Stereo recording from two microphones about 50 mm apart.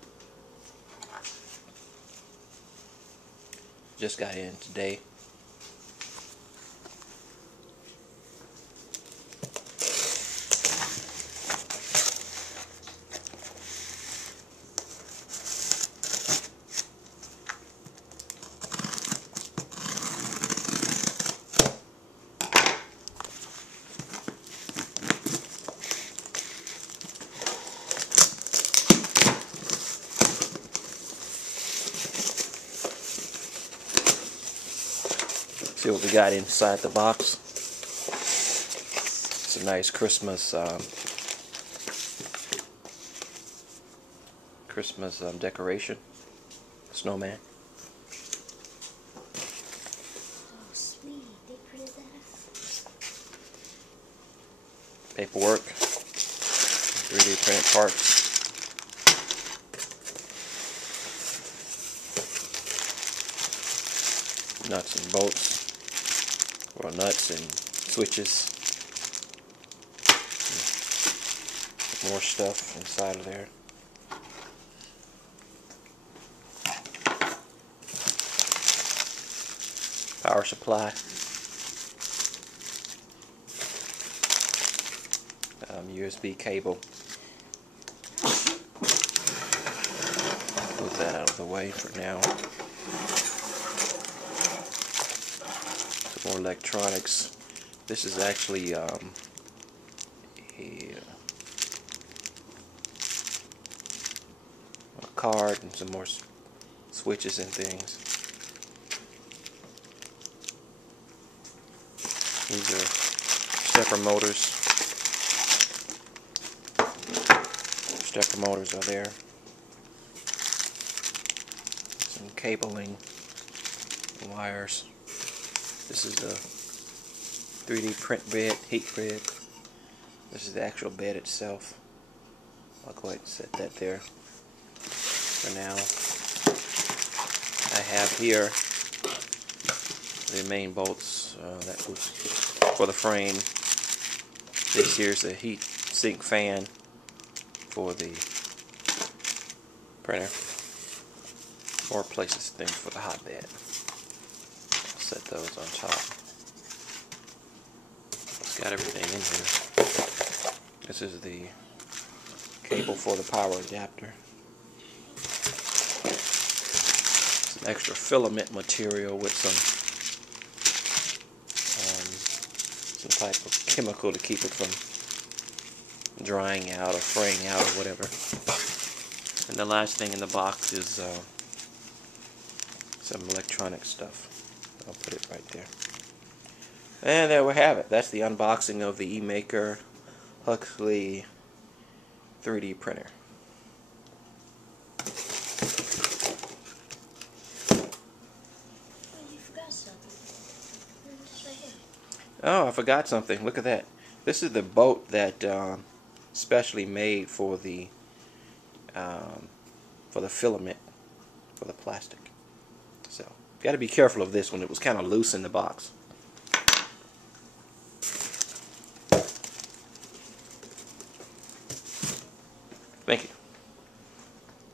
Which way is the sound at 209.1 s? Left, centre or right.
Centre.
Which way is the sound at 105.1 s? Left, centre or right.
Centre.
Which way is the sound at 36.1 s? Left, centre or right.
Centre.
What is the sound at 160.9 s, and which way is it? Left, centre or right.
Speech, centre.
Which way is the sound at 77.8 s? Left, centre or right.
Centre.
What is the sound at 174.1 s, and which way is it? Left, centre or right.
Crumpling, centre.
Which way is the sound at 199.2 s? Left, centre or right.
Left.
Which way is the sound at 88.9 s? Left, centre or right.
Centre.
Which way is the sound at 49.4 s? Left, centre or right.
Centre.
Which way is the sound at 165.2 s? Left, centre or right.
Centre.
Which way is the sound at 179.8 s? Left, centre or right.
Centre.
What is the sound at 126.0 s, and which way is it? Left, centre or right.
Speech, centre.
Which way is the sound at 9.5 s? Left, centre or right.
Centre.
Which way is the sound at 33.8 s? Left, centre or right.
Centre.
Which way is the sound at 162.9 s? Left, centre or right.
Centre.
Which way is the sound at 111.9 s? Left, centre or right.
Centre.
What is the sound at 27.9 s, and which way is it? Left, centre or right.
Crumpling, centre.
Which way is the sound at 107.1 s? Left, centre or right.
Centre.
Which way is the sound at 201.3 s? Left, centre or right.
Centre.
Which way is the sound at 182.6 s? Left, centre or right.
Centre.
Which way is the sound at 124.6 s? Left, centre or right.
Centre.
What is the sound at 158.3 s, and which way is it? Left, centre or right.
Crumpling, centre.